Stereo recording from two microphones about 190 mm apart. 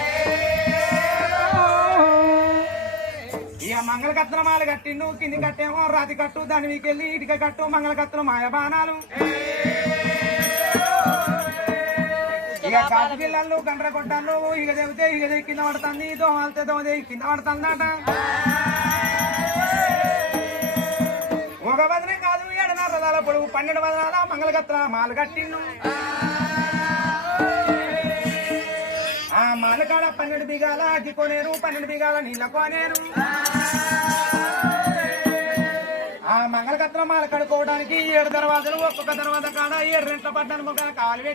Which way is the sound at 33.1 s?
Centre (ahead or behind).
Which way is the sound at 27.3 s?
10° right (ahead or behind).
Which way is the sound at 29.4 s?
45° right (ahead or behind).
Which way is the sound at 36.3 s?
35° right (ahead or behind).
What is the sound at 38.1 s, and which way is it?
Speech, 15° right (ahead or behind).